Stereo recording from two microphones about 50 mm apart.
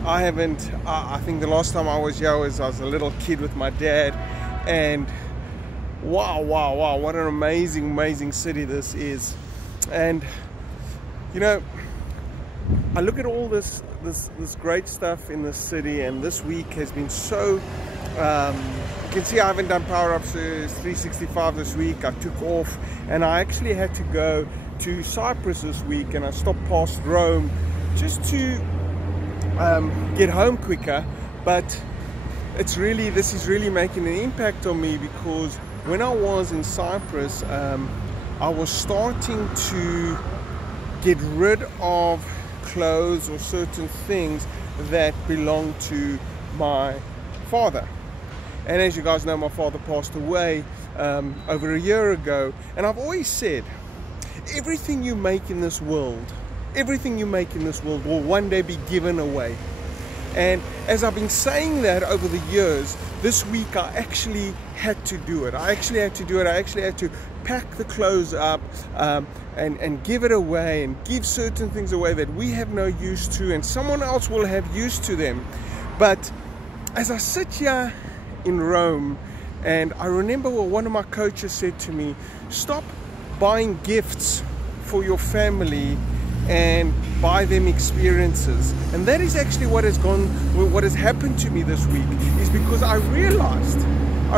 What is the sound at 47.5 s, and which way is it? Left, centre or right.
Speech, right.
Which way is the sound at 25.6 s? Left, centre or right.
Right.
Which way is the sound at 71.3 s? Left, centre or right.
Right.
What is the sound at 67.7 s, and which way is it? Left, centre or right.
Speech, right.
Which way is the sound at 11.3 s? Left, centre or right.
Right.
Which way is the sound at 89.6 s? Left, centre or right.
Centre.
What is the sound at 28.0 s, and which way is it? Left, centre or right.
Speech, right.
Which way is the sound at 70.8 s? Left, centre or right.
Right.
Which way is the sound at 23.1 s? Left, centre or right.
Right.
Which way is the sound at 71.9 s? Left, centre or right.
Right.